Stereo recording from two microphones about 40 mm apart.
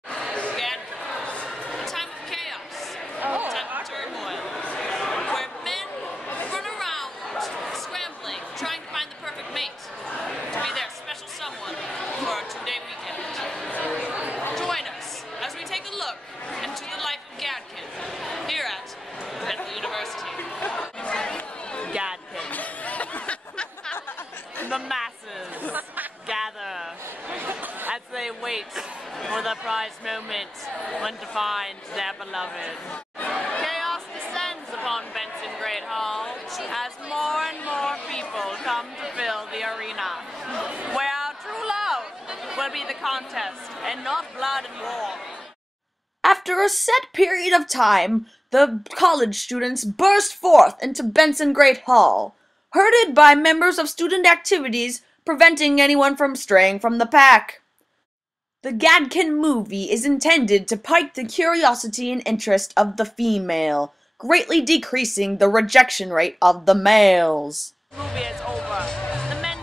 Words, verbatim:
We had a time of chaos, oh. a time of turmoil, where men run around scrambling, trying to find the perfect mate to be their special someone for a two-day weekend. Join us as we take a look into the life of Gadkin here at Bentley University. Gadkin. The masses gather as they wait for the prize moment when to find their beloved. Chaos descends upon Benson Great Hall as more and more people come to fill the arena, where our true love will be the contest and not blood and war. After a set period of time, the college students burst forth into Benson Great Hall, herded by members of student activities preventing anyone from straying from the pack. The Gadkin movie is intended to pique the curiosity and interest of the female, greatly decreasing the rejection rate of the males. The movie is over. The men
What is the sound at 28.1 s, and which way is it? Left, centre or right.
Speech, centre.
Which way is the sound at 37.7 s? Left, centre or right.
Centre.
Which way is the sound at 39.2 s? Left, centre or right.
Centre.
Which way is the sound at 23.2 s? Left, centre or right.
Left.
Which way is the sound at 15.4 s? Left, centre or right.
Centre.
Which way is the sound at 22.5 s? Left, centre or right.
Left.